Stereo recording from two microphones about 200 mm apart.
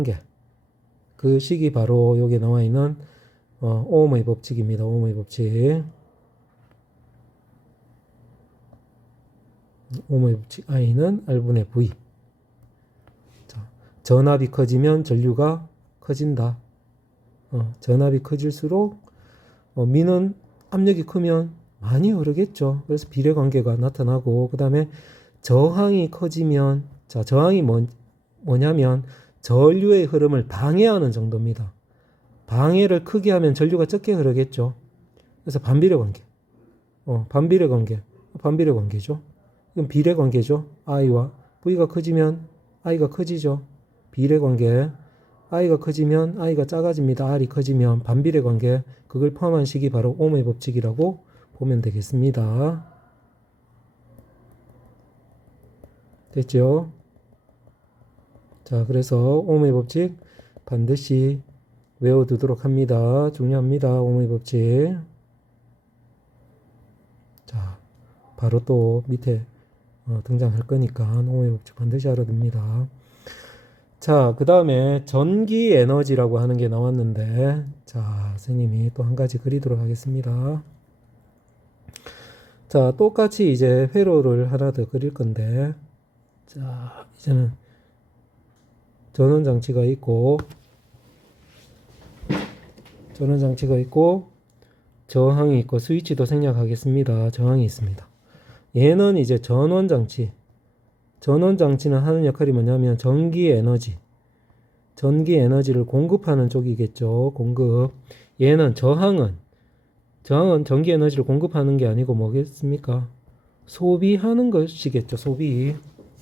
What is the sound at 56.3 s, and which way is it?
Speech, 15° right (ahead or behind).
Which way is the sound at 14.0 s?
15° right (ahead or behind).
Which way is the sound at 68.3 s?
15° right (ahead or behind).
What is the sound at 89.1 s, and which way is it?
Speech, 10° right (ahead or behind).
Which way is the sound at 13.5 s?
15° right (ahead or behind).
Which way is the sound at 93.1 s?
15° right (ahead or behind).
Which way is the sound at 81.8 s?
15° right (ahead or behind).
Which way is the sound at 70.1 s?
15° right (ahead or behind).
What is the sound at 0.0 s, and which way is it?
Speech, 15° right (ahead or behind).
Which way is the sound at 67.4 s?
15° right (ahead or behind).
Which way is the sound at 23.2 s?
15° right (ahead or behind).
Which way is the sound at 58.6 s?
15° right (ahead or behind).